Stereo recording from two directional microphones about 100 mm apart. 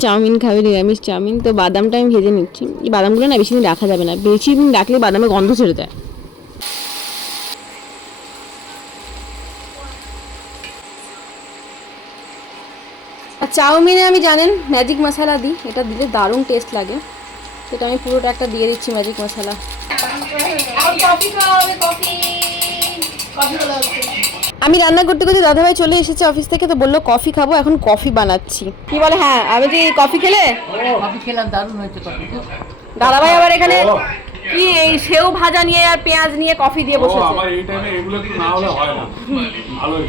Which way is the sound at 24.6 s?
45° left (ahead or behind).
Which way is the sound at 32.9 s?
20° right (ahead or behind).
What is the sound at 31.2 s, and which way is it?
A woman's voice, 25° right (ahead or behind).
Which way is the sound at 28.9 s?
30° right (ahead or behind).